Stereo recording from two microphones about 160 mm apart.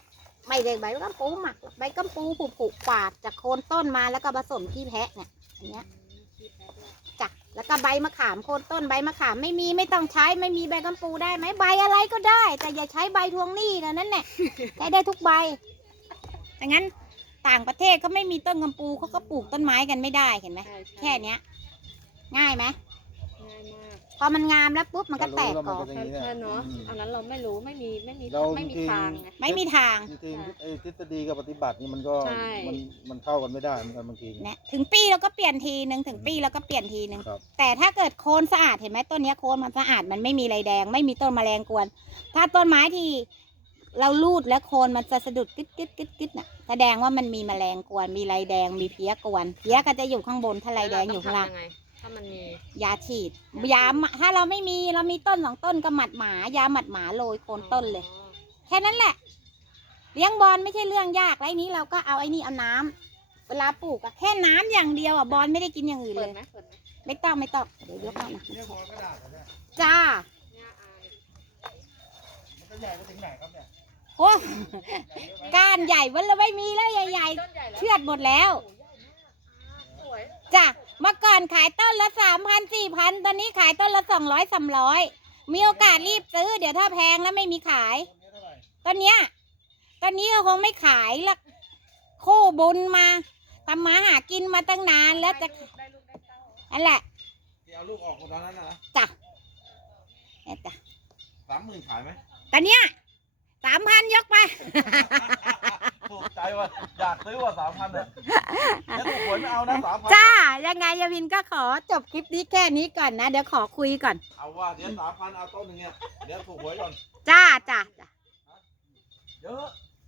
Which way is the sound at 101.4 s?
75° left (ahead or behind).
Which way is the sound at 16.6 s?
50° right (ahead or behind).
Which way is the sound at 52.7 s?
35° right (ahead or behind).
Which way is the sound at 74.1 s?
45° right (ahead or behind).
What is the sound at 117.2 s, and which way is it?
Speech, 5° right (ahead or behind).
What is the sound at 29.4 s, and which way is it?
A woman's voice, 40° right (ahead or behind).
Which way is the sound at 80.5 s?
35° right (ahead or behind).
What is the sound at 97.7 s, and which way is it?
Speech, 85° left.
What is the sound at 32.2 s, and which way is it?
Speech, 60° left (ahead or behind).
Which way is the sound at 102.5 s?
50° right (ahead or behind).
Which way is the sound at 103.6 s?
55° right (ahead or behind).